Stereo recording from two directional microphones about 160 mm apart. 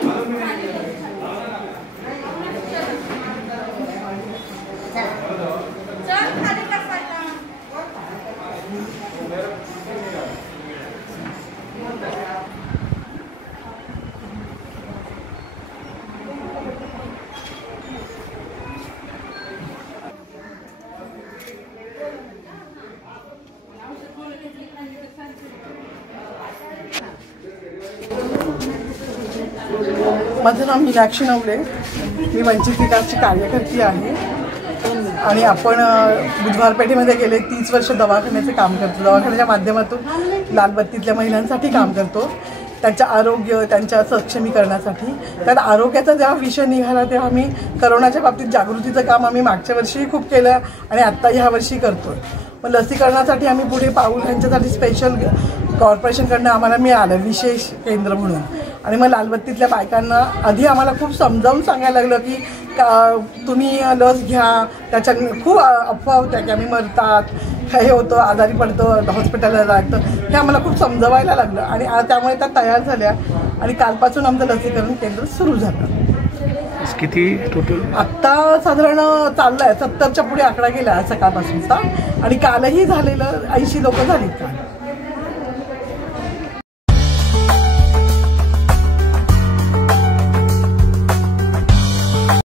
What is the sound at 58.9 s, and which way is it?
A woman's voice, 10° right (ahead or behind).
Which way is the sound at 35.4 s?
15° right (ahead or behind).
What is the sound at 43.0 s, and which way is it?
A woman's voice, 15° right (ahead or behind).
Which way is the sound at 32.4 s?
20° right (ahead or behind).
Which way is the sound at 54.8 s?
15° right (ahead or behind).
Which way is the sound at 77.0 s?
5° right (ahead or behind).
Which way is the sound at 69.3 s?
15° right (ahead or behind).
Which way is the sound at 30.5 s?
10° right (ahead or behind).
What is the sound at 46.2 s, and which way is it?
A woman's voice, 10° right (ahead or behind).